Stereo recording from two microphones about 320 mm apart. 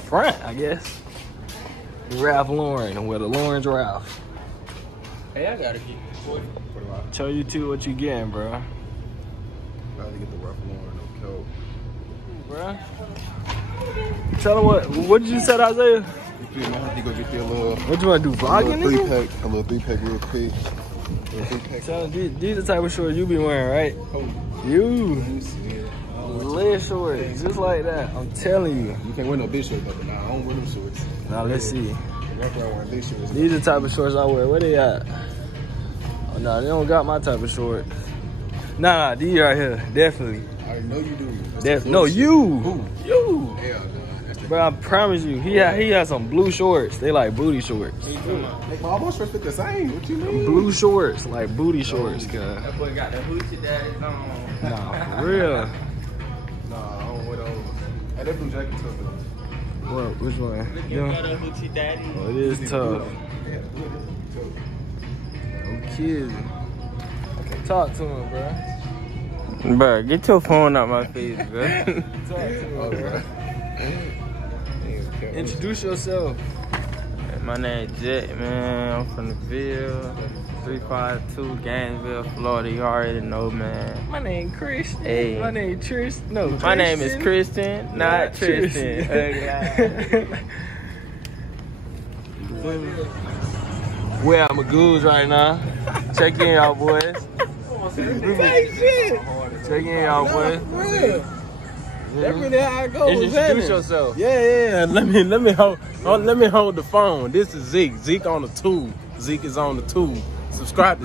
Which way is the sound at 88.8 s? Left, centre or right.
Centre.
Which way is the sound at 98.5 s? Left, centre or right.
Right.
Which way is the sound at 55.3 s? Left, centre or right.
Centre.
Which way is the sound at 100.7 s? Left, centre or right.
Right.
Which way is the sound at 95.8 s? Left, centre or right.
Centre.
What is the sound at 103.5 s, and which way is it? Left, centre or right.
A man's voice, centre.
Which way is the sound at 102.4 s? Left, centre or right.
Centre.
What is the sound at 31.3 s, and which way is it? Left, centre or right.
Speech, centre.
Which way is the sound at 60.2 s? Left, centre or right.
Centre.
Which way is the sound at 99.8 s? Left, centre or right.
Centre.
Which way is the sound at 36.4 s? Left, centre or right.
Centre.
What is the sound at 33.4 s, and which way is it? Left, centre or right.
Speech, centre.